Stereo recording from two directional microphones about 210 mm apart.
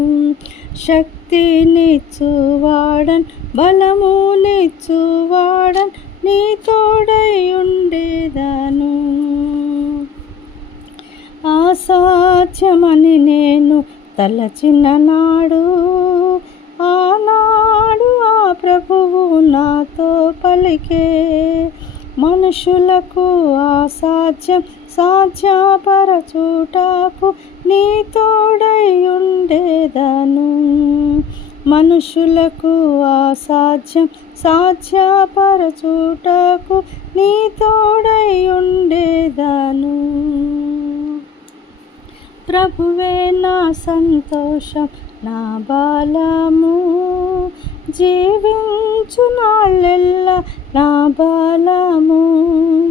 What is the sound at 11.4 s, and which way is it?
Female singing, 25° left (ahead or behind).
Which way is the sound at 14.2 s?
30° left (ahead or behind).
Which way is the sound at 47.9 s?
20° left (ahead or behind).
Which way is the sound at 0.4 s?
30° left (ahead or behind).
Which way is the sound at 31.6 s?
25° left (ahead or behind).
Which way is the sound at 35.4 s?
25° left (ahead or behind).